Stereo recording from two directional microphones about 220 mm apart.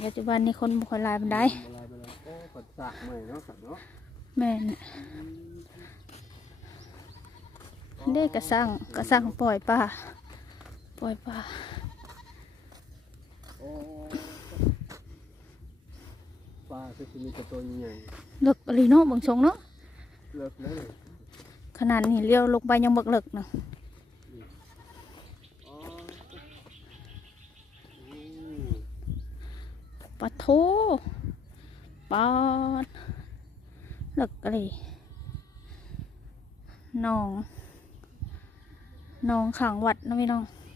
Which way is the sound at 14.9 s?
15° right (ahead or behind).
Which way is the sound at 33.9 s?
10° left (ahead or behind).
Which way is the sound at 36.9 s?
5° left (ahead or behind).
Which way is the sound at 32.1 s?
25° left (ahead or behind).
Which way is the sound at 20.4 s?
15° left (ahead or behind).